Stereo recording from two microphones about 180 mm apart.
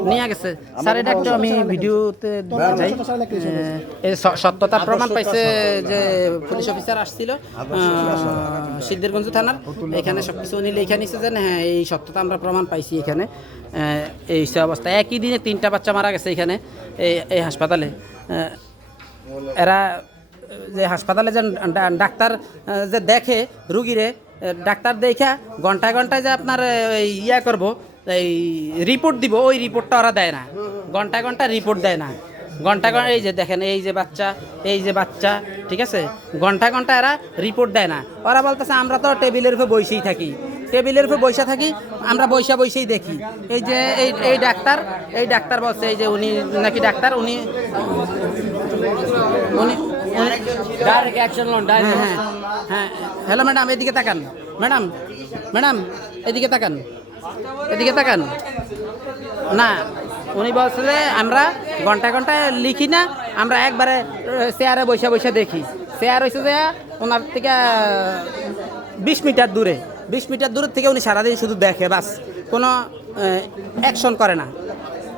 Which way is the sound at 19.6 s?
10° right (ahead or behind).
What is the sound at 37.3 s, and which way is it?
Speech, 5° right (ahead or behind).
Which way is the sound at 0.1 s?
Centre (ahead or behind).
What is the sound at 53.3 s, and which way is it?
A woman's voice, 20° right (ahead or behind).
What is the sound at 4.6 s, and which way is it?
Speech, 10° right (ahead or behind).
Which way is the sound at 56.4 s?
25° right (ahead or behind).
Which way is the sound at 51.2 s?
35° right (ahead or behind).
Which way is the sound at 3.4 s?
10° left (ahead or behind).